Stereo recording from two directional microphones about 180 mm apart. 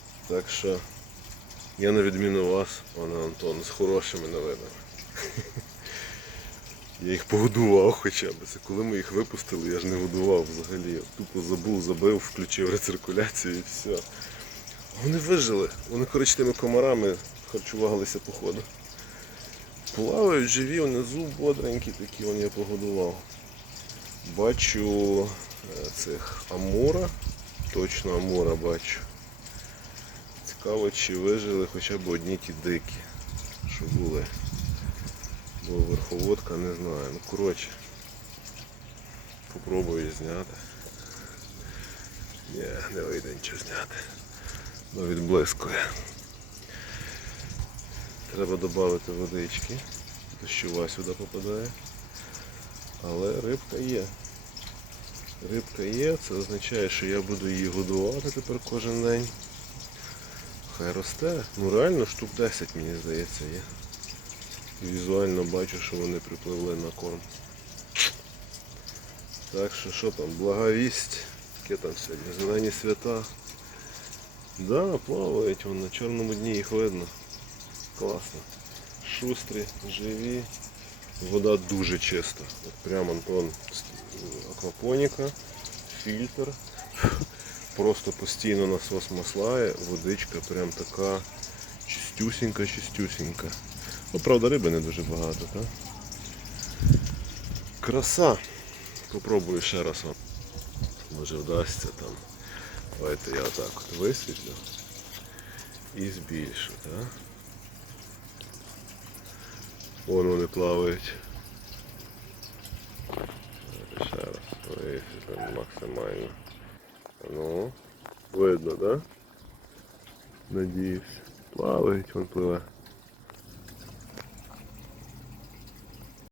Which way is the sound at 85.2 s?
15° right (ahead or behind).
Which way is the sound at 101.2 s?
Centre (ahead or behind).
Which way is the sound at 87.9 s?
20° right (ahead or behind).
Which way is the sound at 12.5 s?
Centre (ahead or behind).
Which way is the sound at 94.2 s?
20° right (ahead or behind).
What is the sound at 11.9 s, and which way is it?
Speech, 15° right (ahead or behind).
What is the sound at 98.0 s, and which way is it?
Speech, 20° right (ahead or behind).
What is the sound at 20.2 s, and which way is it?
Speech, 5° right (ahead or behind).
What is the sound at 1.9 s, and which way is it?
Speech, 5° right (ahead or behind).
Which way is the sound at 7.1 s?
20° right (ahead or behind).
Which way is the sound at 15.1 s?
15° right (ahead or behind).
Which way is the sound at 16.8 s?
15° right (ahead or behind).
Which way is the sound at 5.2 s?
15° right (ahead or behind).